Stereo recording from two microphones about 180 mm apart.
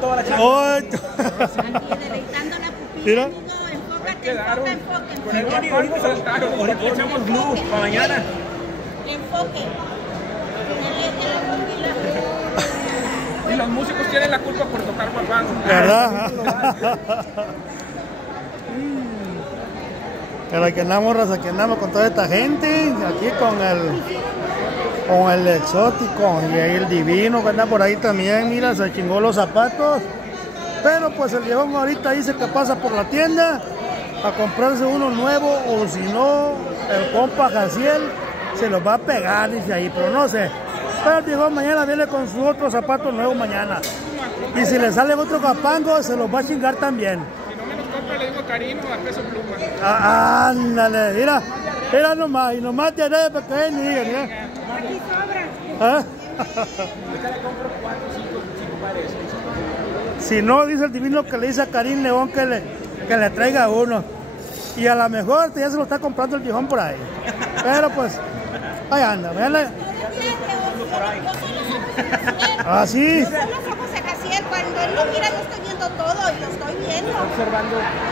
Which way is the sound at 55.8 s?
10° right (ahead or behind).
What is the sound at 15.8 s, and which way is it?
Speech, 15° right (ahead or behind).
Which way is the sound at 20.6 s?
10° right (ahead or behind).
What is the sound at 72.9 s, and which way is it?
Speech, 20° right (ahead or behind).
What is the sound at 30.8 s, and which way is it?
Speech, 15° right (ahead or behind).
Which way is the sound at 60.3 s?
10° right (ahead or behind).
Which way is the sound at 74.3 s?
Centre (ahead or behind).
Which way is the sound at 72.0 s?
5° left (ahead or behind).